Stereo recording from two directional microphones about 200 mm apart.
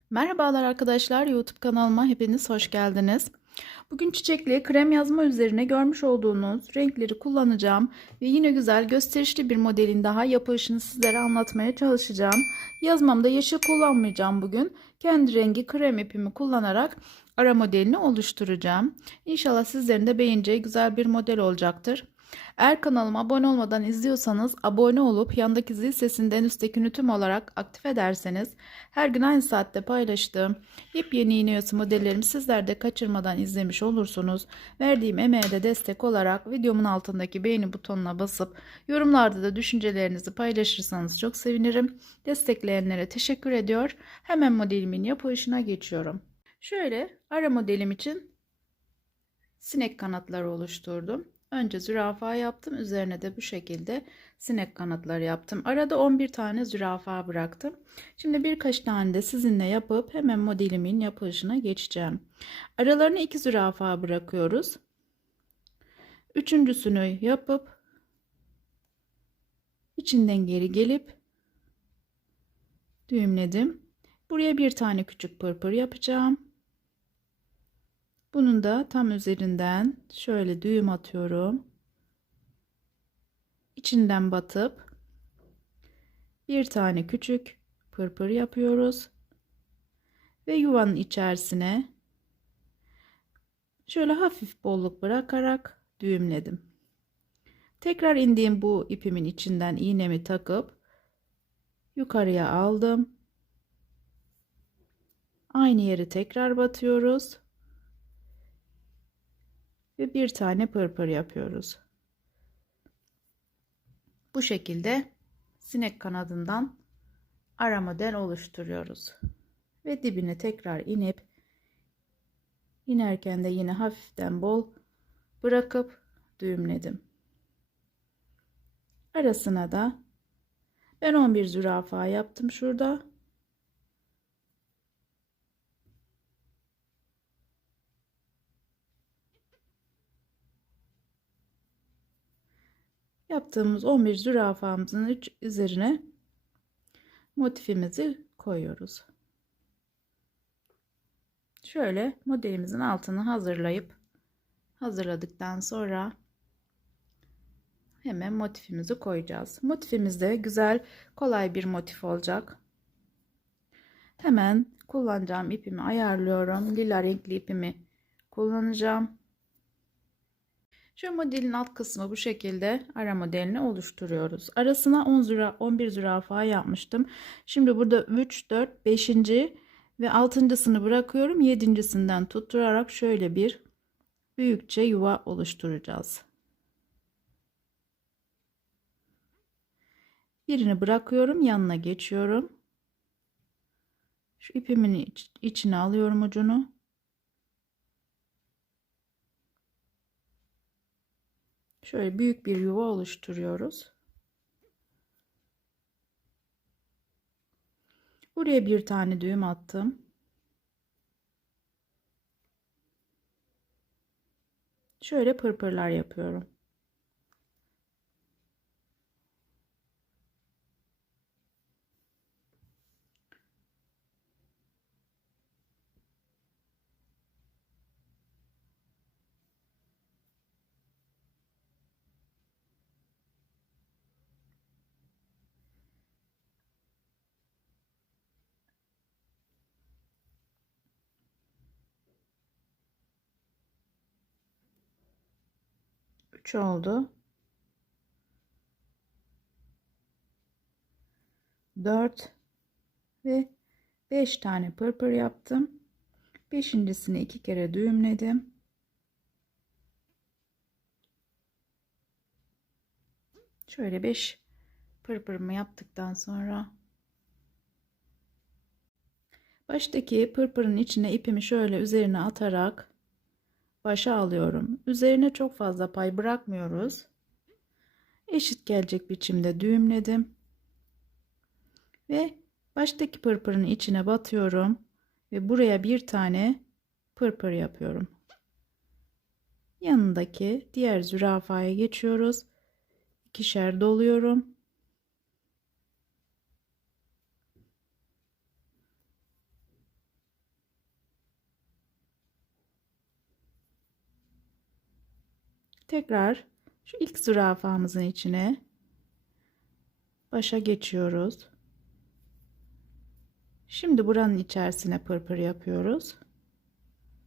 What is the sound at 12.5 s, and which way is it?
Speech, 15° right (ahead or behind).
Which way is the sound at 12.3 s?
Centre (ahead or behind).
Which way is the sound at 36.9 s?
5° right (ahead or behind).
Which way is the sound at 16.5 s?
15° right (ahead or behind).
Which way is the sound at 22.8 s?
5° right (ahead or behind).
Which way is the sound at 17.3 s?
35° right (ahead or behind).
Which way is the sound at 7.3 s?
40° right (ahead or behind).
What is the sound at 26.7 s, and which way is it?
A woman's voice, 10° right (ahead or behind).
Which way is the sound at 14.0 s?
20° right (ahead or behind).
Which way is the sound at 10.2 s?
Centre (ahead or behind).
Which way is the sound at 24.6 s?
25° right (ahead or behind).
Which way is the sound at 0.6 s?
25° right (ahead or behind).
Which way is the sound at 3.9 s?
25° right (ahead or behind).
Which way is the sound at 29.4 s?
20° right (ahead or behind).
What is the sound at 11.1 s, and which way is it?
Speech, 15° right (ahead or behind).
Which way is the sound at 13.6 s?
Centre (ahead or behind).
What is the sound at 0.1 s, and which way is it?
Speech, 5° right (ahead or behind).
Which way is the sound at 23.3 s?
15° left (ahead or behind).